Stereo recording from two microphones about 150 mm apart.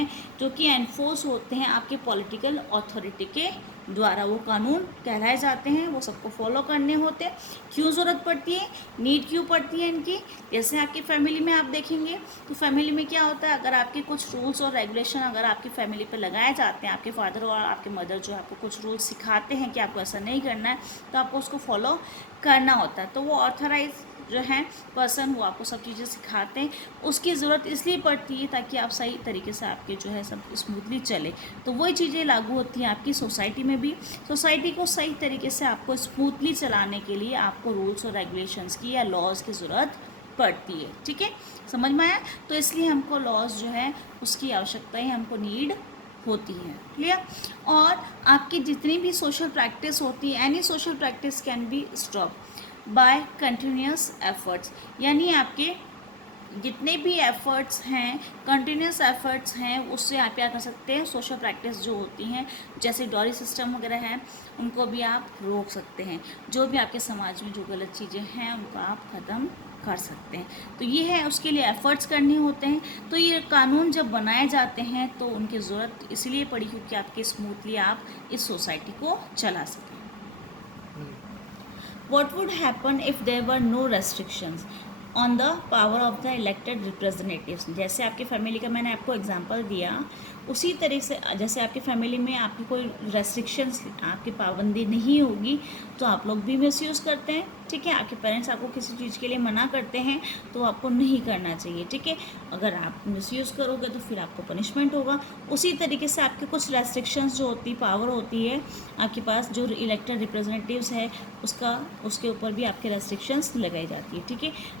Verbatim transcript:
जो कि एनफोर्स होते हैं आपके पॉलिटिकल अथॉरिटी के द्वारा। वो कानून कहलाए जाते हैं, वो सबको फॉलो करने होते हैं। क्यों ज़रूरत पड़ती है, नीड क्यों पड़ती है इनकी? जैसे आपकी फैमिली में आप देखेंगे तो फैमिली में क्या होता है, अगर आपके कुछ रूल्स और रेगुलेशन अगर आपकी फैमिली पर लगाए जाते हैं, आपके फादर और आपके मदर जो आपको कुछ रूल्स सिखाते हैं कि आपको ऐसा नहीं करना है, तो आपको उसको फॉलो करना होता है। तो वो ऑथराइज जो है पर्सन वो आपको सब चीज़ें सिखाते हैं। उसकी ज़रूरत इसलिए पड़ती है ताकि आप सही तरीके से आपके जो है सब स्मूथली चले। तो वही चीज़ें लागू होती हैं आपकी सोसाइटी में भी। सोसाइटी को सही तरीके से आपको स्मूथली चलाने के लिए आपको रूल्स और रेगुलेशंस की या लॉज की ज़रूरत पड़ती है। ठीक है, समझ में आया? तो इसलिए हमको लॉज जो है उसकी आवश्यकता है, हमको नीड होती है। क्लियर? और आपकी जितनी भी सोशल प्रैक्टिस होती है, any social practice can be stop by continuous efforts, यानी आपके जितने भी एफर्ट्स हैं, कंटिन्यूस एफर्ट्स हैं, उससे आप क्या कर सकते हैं, सोशल प्रैक्टिस जो होती हैं जैसे डॉरी सिस्टम वगैरह है उनको भी आप रोक सकते हैं। जो भी आपके समाज में जो गलत चीज़ें हैं उनको आप ख़त्म कर सकते हैं। तो ये है, उसके लिए एफ़र्ट्स करने होते हैं। तो ये कानून जब बनाए जाते हैं तो उनकी ज़रूरत इसलिए पड़ी क्योंकि आपके स्मूथली आप इस सोसाइटी को चला सकें। What would happen if there were no restrictions on the power of the elected representatives? जैसे आपकी फैमिली का मैंने आपको एग्जांपल दिया, उसी तरह से जैसे आपकी फैमिली में आपकी कोई रेस्ट्रिक्शंस, आपकी पाबंदी नहीं होगी तो आप लोग भी मिसयूज़ करते हैं। ठीक है, आपके पेरेंट्स आपको किसी चीज़ के लिए मना करते हैं तो आपको नहीं करना चाहिए। ठीक है, अगर आप मिसयूज़ करोगे तो फिर आपको पनिशमेंट होगा। उसी तरीके से आपके कुछ रेस्ट्रिक्शंस जो होती पावर होती है आपके पास, जो इलेक्टेड रिप्रेजेंटेटिव्स है उसका उसके ऊपर भी आपके रेस्ट्रिक्शंस लगाई जाती है। ठीक है,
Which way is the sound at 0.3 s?
55° left (ahead or behind).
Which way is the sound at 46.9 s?
70° left (ahead or behind).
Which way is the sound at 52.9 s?
65° left (ahead or behind).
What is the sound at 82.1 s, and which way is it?
A woman's voice, 50° left (ahead or behind).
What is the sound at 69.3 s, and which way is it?
A woman's voice, 65° left (ahead or behind).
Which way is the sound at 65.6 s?
80° left.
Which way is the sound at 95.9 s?
50° left (ahead or behind).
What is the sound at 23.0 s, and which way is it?
A woman's voice, 65° left (ahead or behind).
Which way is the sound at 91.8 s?
50° left (ahead or behind).